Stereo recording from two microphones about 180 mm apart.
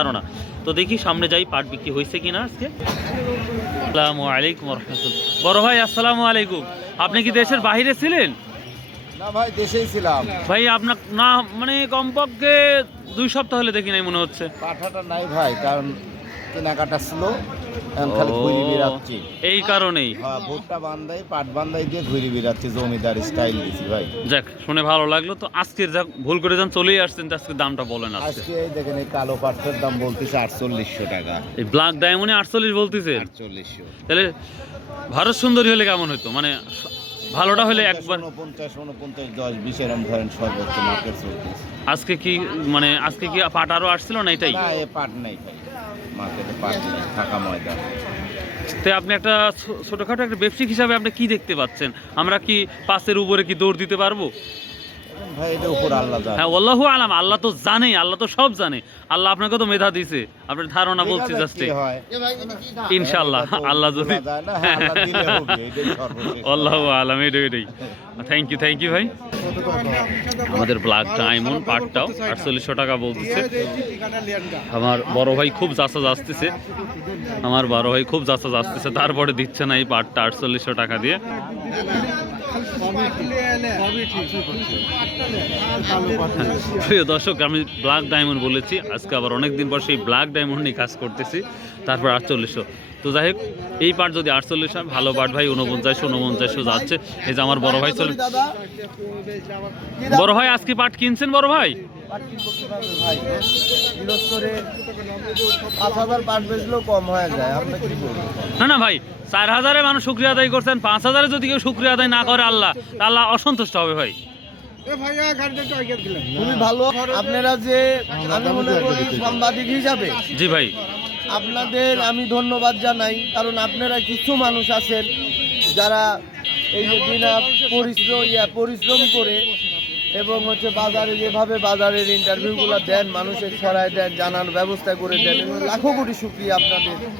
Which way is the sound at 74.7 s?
15° right (ahead or behind).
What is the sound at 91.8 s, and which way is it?
A man's voice, 10° right (ahead or behind).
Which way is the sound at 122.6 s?
25° right (ahead or behind).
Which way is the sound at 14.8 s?
35° right (ahead or behind).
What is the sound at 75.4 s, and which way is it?
Speech, 5° right (ahead or behind).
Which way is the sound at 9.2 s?
35° right (ahead or behind).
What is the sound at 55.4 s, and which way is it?
Speech, 35° right (ahead or behind).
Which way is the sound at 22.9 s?
40° right (ahead or behind).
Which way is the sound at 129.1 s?
10° right (ahead or behind).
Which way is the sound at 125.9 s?
20° right (ahead or behind).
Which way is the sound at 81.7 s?
90° right.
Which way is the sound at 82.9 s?
70° right (ahead or behind).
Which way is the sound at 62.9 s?
10° right (ahead or behind).